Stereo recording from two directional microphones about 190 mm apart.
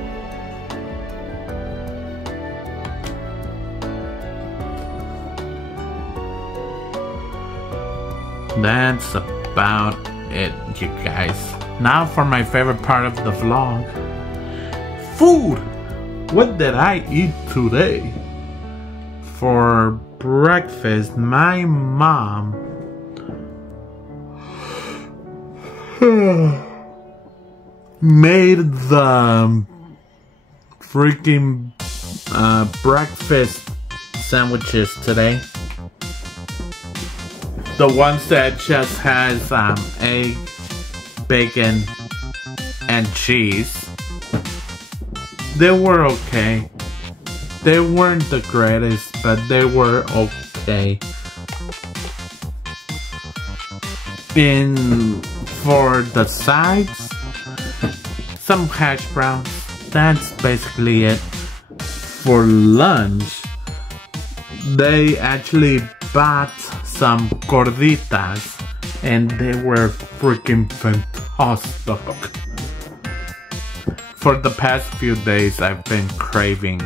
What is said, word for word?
That's about it, you guys. Now for my favorite part of the vlog. Food! What did I eat today? For breakfast, my mom made the freaking uh, breakfast sandwiches today. The ones that just has um, egg, bacon, and cheese. They were okay. They weren't the greatest, but they were okay. And for the sides, some hash browns. That's basically it. For lunch, they actually bought some gorditas, and they were freaking fantastic. For the past few days, I've been craving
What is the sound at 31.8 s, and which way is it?
Music, centre (ahead or behind).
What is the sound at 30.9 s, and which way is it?
Mantra, 15° left (ahead or behind).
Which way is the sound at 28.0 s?
10° left (ahead or behind).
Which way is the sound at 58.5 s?
5° left (ahead or behind).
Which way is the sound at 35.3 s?
Centre (ahead or behind).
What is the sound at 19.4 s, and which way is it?
Speech, 10° left (ahead or behind).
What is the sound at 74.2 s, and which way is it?
Speech, 10° left (ahead or behind).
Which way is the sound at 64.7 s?
20° left (ahead or behind).